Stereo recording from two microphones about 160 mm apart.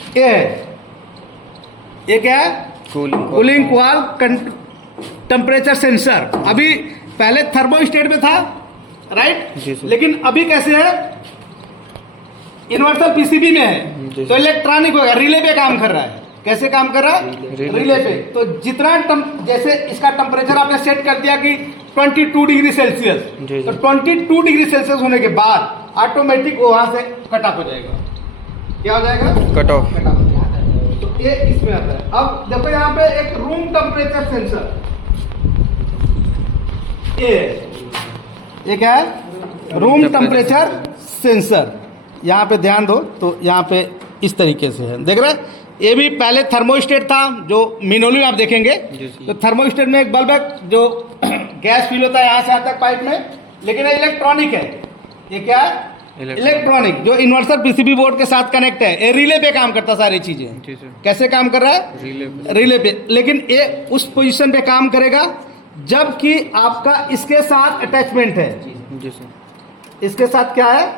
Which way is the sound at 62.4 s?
65° left (ahead or behind).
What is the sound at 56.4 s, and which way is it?
A man's voice, 70° left (ahead or behind).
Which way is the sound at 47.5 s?
55° left (ahead or behind).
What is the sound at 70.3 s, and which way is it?
A man's voice, 55° left (ahead or behind).